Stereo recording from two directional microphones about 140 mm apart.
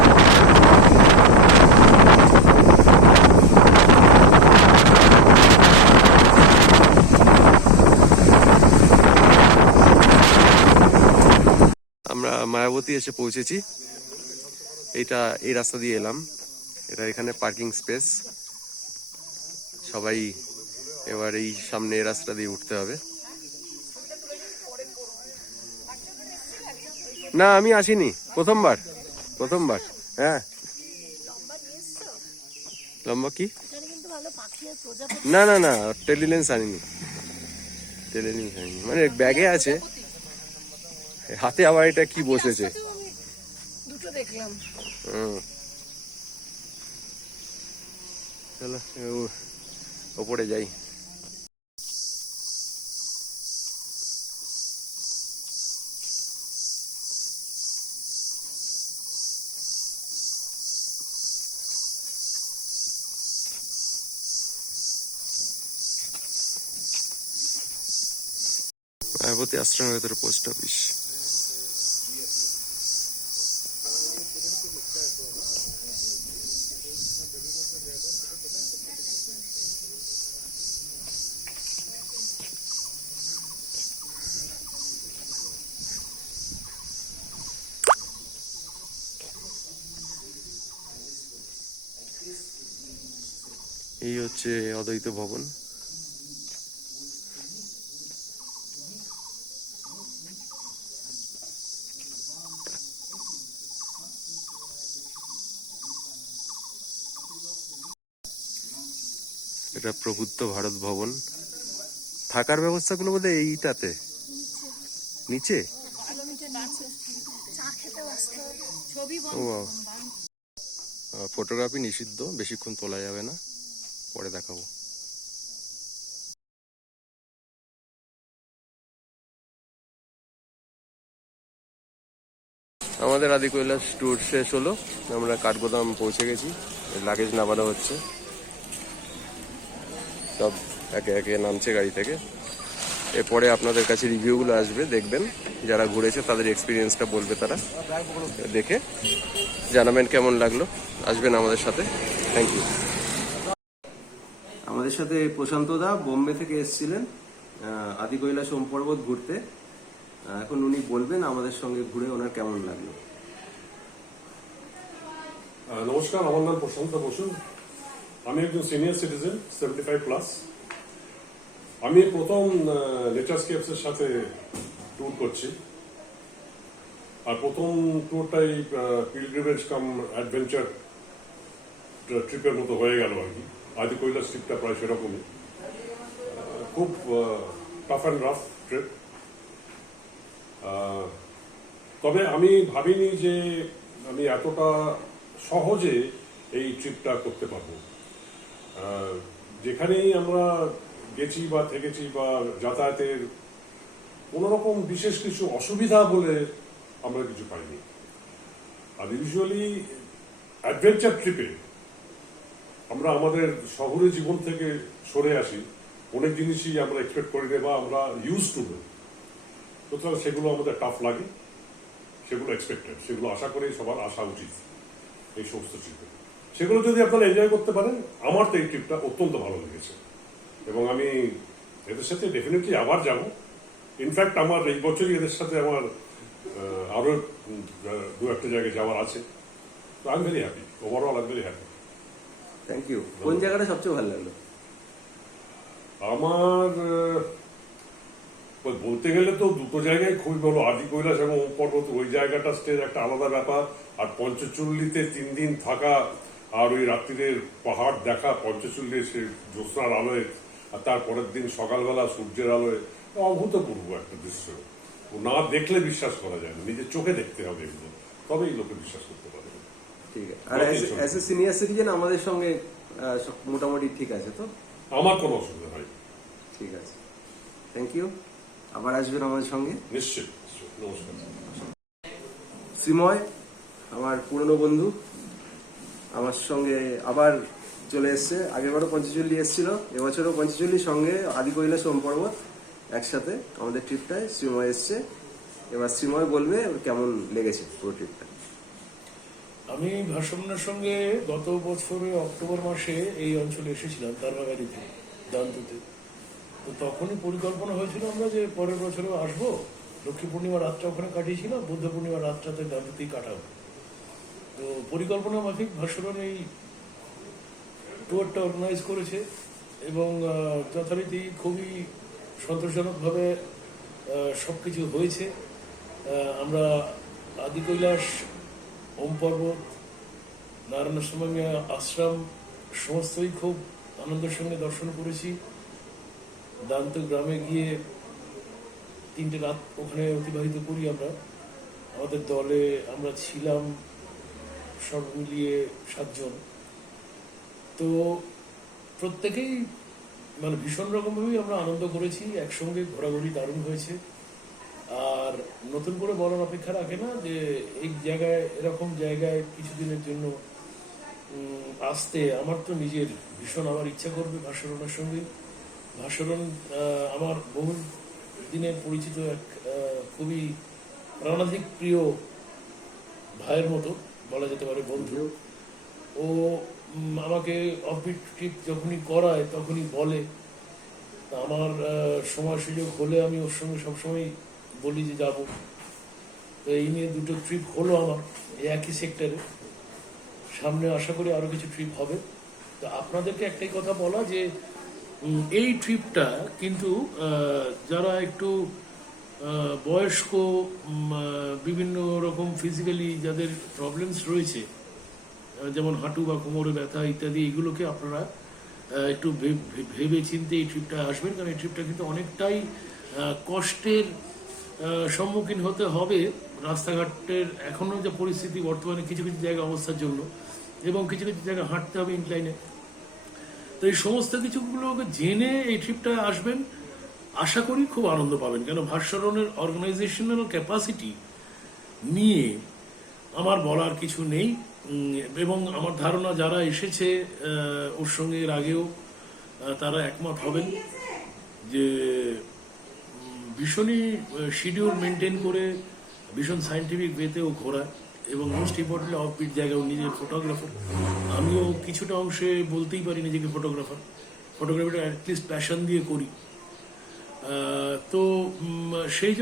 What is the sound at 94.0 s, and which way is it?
Cricket, centre (ahead or behind).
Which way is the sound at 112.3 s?
20° left (ahead or behind).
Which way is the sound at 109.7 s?
5° left (ahead or behind).